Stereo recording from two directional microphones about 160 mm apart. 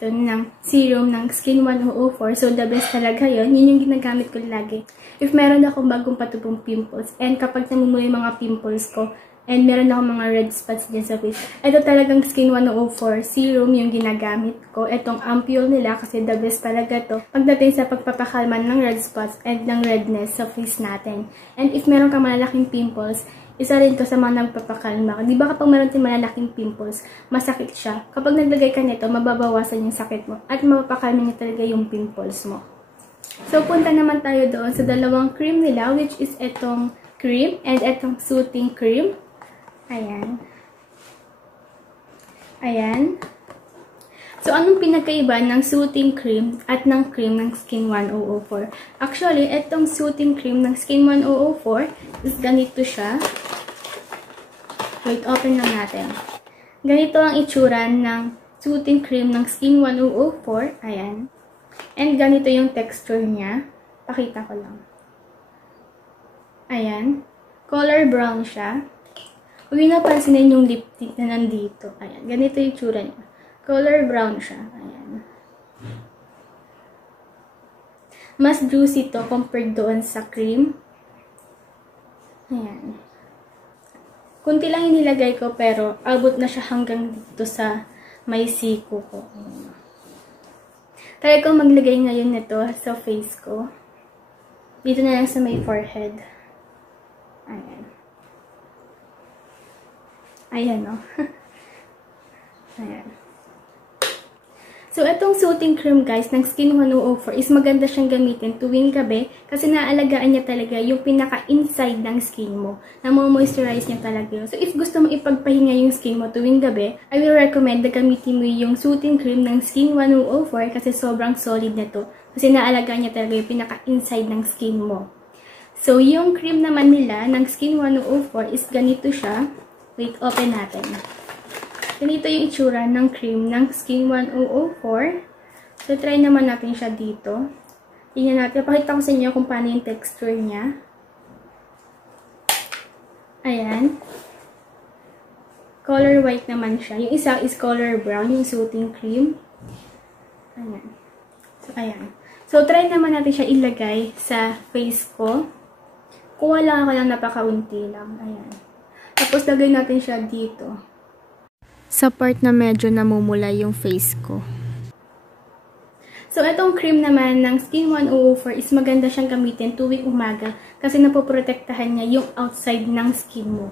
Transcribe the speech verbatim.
ng serum ng Skin one oh oh four. So, the best talaga yun. Yun yung ginagamit ko lagi. If meron akong bagong patubong pimples, and kapag namumulo yung mga pimples ko, and meron akong mga red spots dyan sa face, ito talagang Skin one oh oh four serum yung ginagamit ko. Itong ampule nila, kasi the best talaga to pagdating sa pagpapakalma ng red spots and ng redness sa face natin. And if meron kang malalaking pimples, isa rin to sa mga nagpapakalma. Di ba kapag meron tayong malalaking pimples, masakit siya. Kapag naglagay ka nito, mababawasan yung sakit mo. At mapapakalma niya talaga yung pimples mo. So, punta naman tayo doon sa dalawang cream nila, which is itong cream and itong soothing cream. Ayan. Ayan. So, anong pinagkaiba ng soothing cream at ng cream ng Skin one oh oh four? Actually, itong soothing cream ng Skin one oh oh four is ganito siya. Wait, open lang natin. Ganito ang itsura ng soothing cream ng Skin one oh oh four. Ayan. And ganito yung texture niya. Pakita ko lang. Ayan. Color brown siya. Huwag yung napansinin yung lip tint na nandito. Ayan. Ganito yung itsura niya. Color brown siya. Ayan. Mas juicy to compared doon sa cream. Ayan. Kunti lang yung nilagay ko, pero abot na siya hanggang dito sa may siko ko. Ayan. Try ko maglagay ngayon nito sa face ko. Dito na lang sa may forehead. Ayan. Ayan, no? Ayan. So, itong soothing cream, guys, ng Skin one oh oh four is maganda siyang gamitin tuwing gabi kasi naalagaan niya talaga yung pinaka-inside ng skin mo. Na-moisturize niya talaga yun. So, if gusto mo ipagpahinga yung skin mo tuwing gabi, I will recommend na gamitin mo yung soothing cream ng Skin one oh oh four kasi sobrang solid na to. Kasi naalagaan niya talaga yung pinaka-inside ng skin mo. So, yung cream naman nila ng Skin one oh oh four is ganito siya. Wait, open natin. Ganito yung itsura ng cream ng Skin one oh oh four. So, try naman natin siya dito. Tingnan natin. Pakita ko sa inyo kung paano yung texture niya. Ayan. Color white naman siya. Yung isa is color brown, yung soothing cream. Ayan. So, ayan. So, try naman natin siya ilagay sa face ko. Kuha lang ako lang napakaunti lang. Ayan. Tapos, lagay natin siya dito. Sa part na medyo namumula yung face ko. So, itong cream naman ng Skin one oh oh four is maganda siyang gamitin tuwing umaga kasi napoprotektahan niya yung outside ng skin mo.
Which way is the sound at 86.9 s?
5° left (ahead or behind).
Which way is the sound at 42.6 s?
Centre (ahead or behind).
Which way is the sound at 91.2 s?
10° left (ahead or behind).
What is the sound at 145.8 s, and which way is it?
A woman's voice, centre (ahead or behind).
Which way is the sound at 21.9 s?
15° left (ahead or behind).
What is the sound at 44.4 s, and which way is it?
A woman's voice, 5° left (ahead or behind).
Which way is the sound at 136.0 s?
10° left (ahead or behind).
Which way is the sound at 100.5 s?
10° left (ahead or behind).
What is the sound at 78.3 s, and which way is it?
A woman's voice, 5° left (ahead or behind).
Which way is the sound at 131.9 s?
10° left (ahead or behind).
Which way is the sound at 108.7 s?
10° left (ahead or behind).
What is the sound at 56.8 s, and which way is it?
A woman's voice, 5° left (ahead or behind).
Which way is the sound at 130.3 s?
20° left (ahead or behind).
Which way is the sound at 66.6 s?
5° left (ahead or behind).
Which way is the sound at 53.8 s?
25° left (ahead or behind).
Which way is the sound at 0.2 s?
15° left (ahead or behind).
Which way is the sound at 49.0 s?
5° left (ahead or behind).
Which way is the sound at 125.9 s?
10° left (ahead or behind).